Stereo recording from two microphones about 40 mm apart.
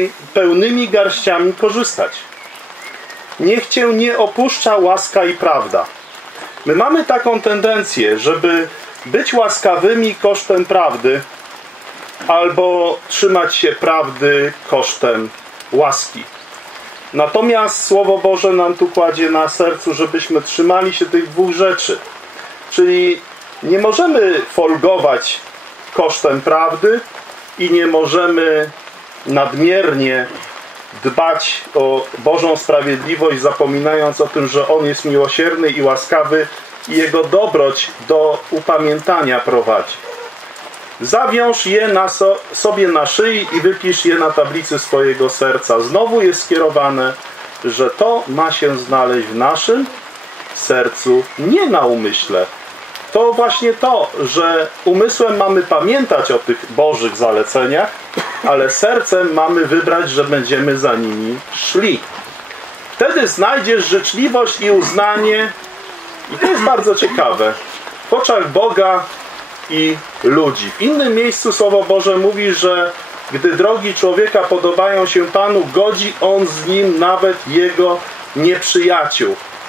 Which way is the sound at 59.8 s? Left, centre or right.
Centre.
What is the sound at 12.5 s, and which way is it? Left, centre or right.
Speech, left.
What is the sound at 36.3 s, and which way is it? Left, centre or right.
Speech, left.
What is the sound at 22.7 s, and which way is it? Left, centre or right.
Speech, left.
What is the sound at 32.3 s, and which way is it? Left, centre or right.
Speech, left.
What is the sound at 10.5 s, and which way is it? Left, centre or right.
Speech, left.